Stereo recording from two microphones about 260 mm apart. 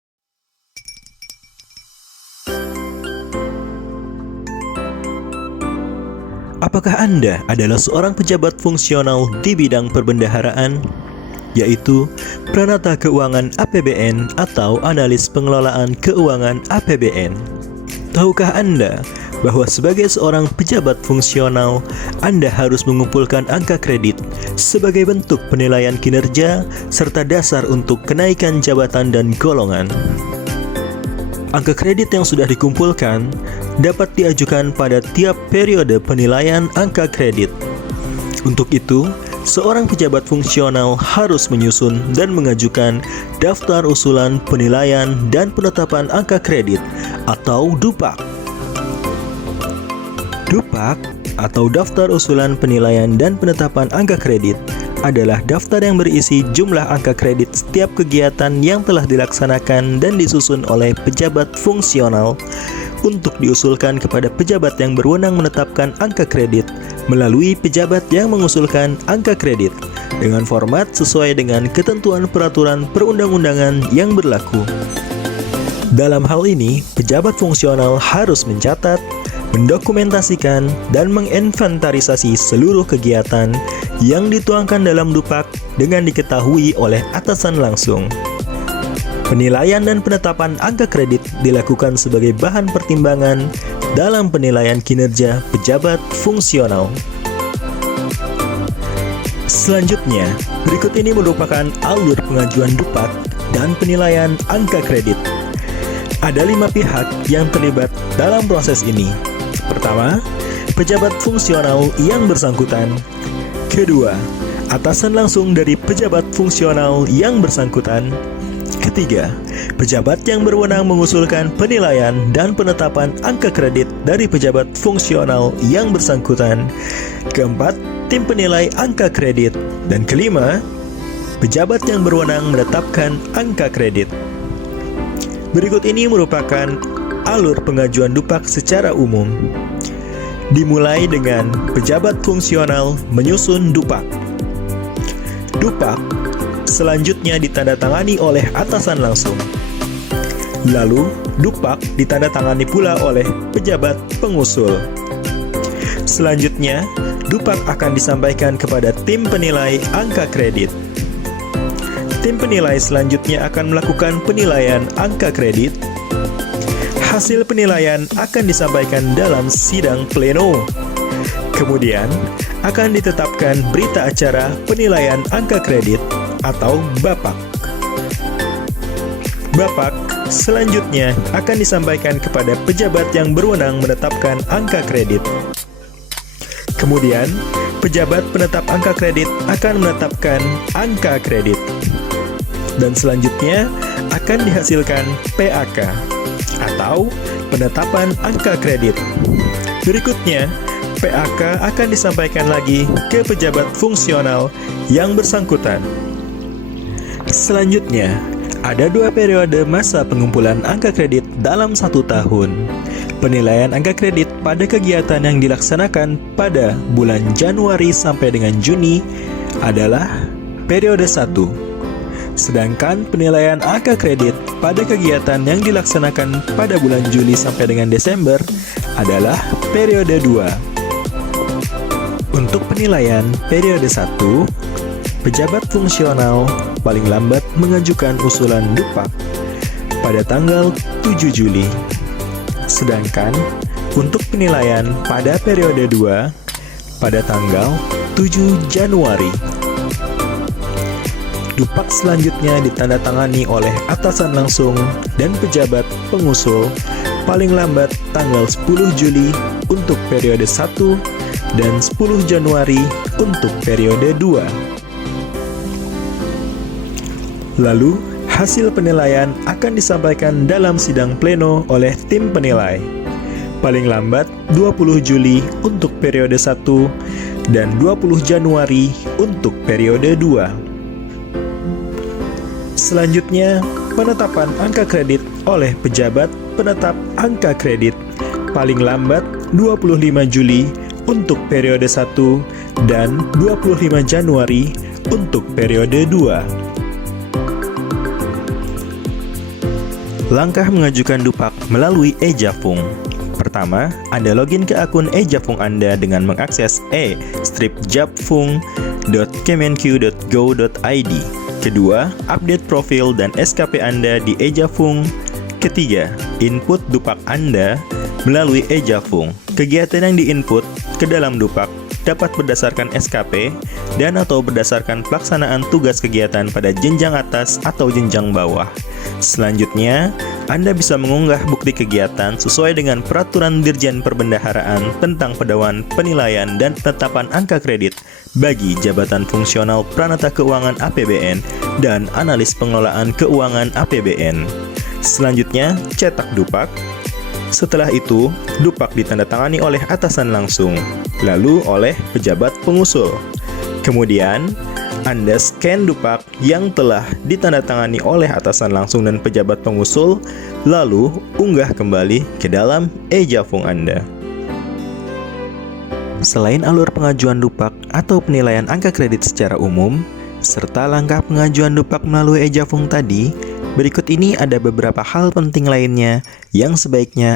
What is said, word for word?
Apakah Anda adalah seorang pejabat fungsional di bidang perbendaharaan, yaitu Pranata Keuangan A P B N atau Analis Pengelolaan Keuangan A P B N? Tahukah Anda bahwa sebagai seorang pejabat fungsional, Anda harus mengumpulkan angka kredit sebagai bentuk penilaian kinerja serta dasar untuk kenaikan jabatan dan golongan? Angka kredit yang sudah dikumpulkan dapat diajukan pada tiap periode penilaian angka kredit. Untuk itu, seorang pejabat fungsional harus menyusun dan mengajukan daftar usulan penilaian dan penetapan angka kredit atau DUPAK. DUPAK atau Daftar Usulan Penilaian dan Penetapan Angka Kredit adalah daftar yang berisi jumlah angka kredit setiap kegiatan yang telah dilaksanakan dan disusun oleh pejabat fungsional untuk diusulkan kepada pejabat yang berwenang menetapkan angka kredit melalui pejabat yang mengusulkan angka kredit dengan format sesuai dengan ketentuan peraturan perundang-undangan yang berlaku. Dalam hal ini, pejabat fungsional harus mencatat, mendokumentasikan, dan menginventarisasi seluruh kegiatan yang dituangkan dalam DUPAK dengan diketahui oleh atasan langsung. Penilaian dan penetapan angka kredit dilakukan sebagai bahan pertimbangan dalam penilaian kinerja pejabat fungsional. Selanjutnya, berikut ini merupakan alur pengajuan DUPAK dan penilaian angka kredit. Ada lima pihak yang terlibat dalam proses ini. Pertama, pejabat fungsional yang bersangkutan. Kedua, atasan langsung dari pejabat fungsional yang bersangkutan. Ketiga, pejabat yang berwenang mengusulkan penilaian dan penetapan angka kredit dari pejabat fungsional yang bersangkutan. Keempat, tim penilai angka kredit. Dan kelima, pejabat yang berwenang menetapkan angka kredit. Berikut ini merupakan alur pengajuan DUPAK secara umum. Dimulai dengan pejabat fungsional menyusun DUPAK. DUPAK selanjutnya ditandatangani oleh atasan langsung. Lalu, DUPAK ditandatangani pula oleh pejabat pengusul. Selanjutnya, DUPAK akan disampaikan kepada tim penilai angka kredit. Tim penilai selanjutnya akan melakukan penilaian angka kredit. Hasil penilaian akan disampaikan dalam sidang pleno. Kemudian, akan ditetapkan berita acara penilaian angka kredit atau BAPAK. BAPAK selanjutnya akan disampaikan kepada pejabat yang berwenang menetapkan angka kredit. Kemudian, pejabat penetap angka kredit akan menetapkan angka kredit. Dan selanjutnya akan dihasilkan P A K atau penetapan angka kredit. Berikutnya, P A K akan disampaikan lagi ke pejabat fungsional yang bersangkutan. Selanjutnya, ada dua periode masa pengumpulan angka kredit dalam satu tahun. Penilaian angka kredit pada kegiatan yang dilaksanakan pada bulan Januari sampai dengan Juni adalah periode satu. Sedangkan penilaian angka kredit pada kegiatan yang dilaksanakan pada bulan Juli sampai dengan Desember adalah periode dua. Untuk penilaian periode satu, pejabat fungsional paling lambat mengajukan usulan DUPAK pada tanggal tujuh Juli. Sedangkan untuk penilaian pada periode dua pada tanggal tujuh Januari. DUPAK selanjutnya ditandatangani oleh atasan langsung dan pejabat pengusul paling lambat tanggal sepuluh Juli untuk periode satu dan sepuluh Januari untuk periode dua. Lalu, hasil penilaian akan disampaikan dalam sidang pleno oleh tim penilai paling lambat dua puluh Juli untuk periode satu dan dua puluh Januari untuk periode dua. Selanjutnya, penetapan angka kredit oleh pejabat penetap angka kredit paling lambat dua puluh lima Juli untuk periode satu dan dua puluh lima Januari untuk periode dua. Langkah mengajukan DUPAK melalui e-Jafung. Pertama, Anda login ke akun e-Jafung Anda dengan mengakses e strip japfung dot kemenq dot go dot i d. Kedua, update profil dan S K P Anda di e-Jafung. Ketiga, input DUPAK Anda melalui e-Jafung. Kegiatan yang diinput ke dalam DUPAK dapat berdasarkan S K P dan atau berdasarkan pelaksanaan tugas kegiatan pada jenjang atas atau jenjang bawah. Selanjutnya, Anda bisa mengunggah bukti kegiatan sesuai dengan Peraturan Dirjen Perbendaharaan tentang Pedoman Penilaian dan Penetapan Angka Kredit bagi Jabatan Fungsional Pranata Keuangan A P B N dan Analis Pengelolaan Keuangan A P B N. Selanjutnya, cetak DUPAK. Setelah itu, DUPAK ditandatangani oleh atasan langsung, lalu oleh pejabat pengusul. Kemudian, Anda scan DUPAK yang telah ditandatangani oleh atasan langsung dan pejabat pengusul, lalu unggah kembali ke dalam e-Jafung Anda. Selain alur pengajuan DUPAK atau penilaian angka kredit secara umum, serta langkah pengajuan DUPAK melalui e-Jafung tadi, berikut ini ada beberapa hal penting lainnya yang sebaiknya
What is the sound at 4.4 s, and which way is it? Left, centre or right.
Music, centre.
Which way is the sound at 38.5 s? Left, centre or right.
Left.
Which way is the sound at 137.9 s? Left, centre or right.
Left.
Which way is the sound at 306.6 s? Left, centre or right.
Left.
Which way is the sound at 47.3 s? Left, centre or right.
Left.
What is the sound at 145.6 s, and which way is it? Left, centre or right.
Speech, left.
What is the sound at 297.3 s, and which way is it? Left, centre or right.
Music, centre.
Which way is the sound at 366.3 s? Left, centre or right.
Left.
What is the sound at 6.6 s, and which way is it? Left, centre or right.
Speech, left.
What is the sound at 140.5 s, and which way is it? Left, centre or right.
Speech, left.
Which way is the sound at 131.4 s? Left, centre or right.
Left.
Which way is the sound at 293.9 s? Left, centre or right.
Left.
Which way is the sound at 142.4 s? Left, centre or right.
Left.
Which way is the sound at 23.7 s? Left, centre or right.
Left.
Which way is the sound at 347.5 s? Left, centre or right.
Left.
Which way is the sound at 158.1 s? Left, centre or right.
Left.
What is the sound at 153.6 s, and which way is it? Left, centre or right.
Speech, left.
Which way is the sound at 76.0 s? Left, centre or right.
Left.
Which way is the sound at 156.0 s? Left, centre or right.
Left.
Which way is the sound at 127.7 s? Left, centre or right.
Left.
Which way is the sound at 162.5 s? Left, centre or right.
Left.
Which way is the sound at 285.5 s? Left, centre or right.
Left.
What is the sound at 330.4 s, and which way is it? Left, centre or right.
Speech, left.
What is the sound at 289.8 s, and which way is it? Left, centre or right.
Speech, left.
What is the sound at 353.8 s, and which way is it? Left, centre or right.
Speech, left.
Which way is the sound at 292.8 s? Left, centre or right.
Centre.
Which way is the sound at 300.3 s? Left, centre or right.
Left.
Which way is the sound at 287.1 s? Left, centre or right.
Left.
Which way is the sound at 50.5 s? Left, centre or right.
Left.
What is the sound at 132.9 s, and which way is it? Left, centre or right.
Speech, left.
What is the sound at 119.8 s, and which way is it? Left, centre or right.
Speech, left.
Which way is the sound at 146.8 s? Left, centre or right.
Left.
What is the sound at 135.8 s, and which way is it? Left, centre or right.
Speech, left.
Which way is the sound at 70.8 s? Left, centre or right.
Left.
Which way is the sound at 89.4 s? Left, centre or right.
Left.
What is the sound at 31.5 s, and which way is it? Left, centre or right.
Speech, left.